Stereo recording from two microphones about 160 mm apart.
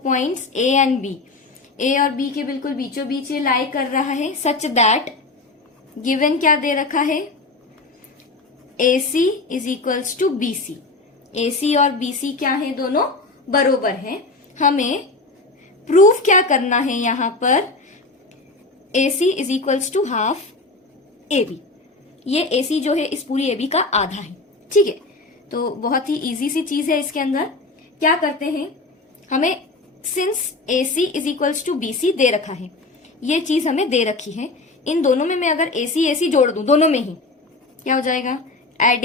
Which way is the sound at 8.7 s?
55° left (ahead or behind).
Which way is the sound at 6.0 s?
55° left (ahead or behind).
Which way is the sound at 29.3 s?
50° left (ahead or behind).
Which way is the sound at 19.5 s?
50° left (ahead or behind).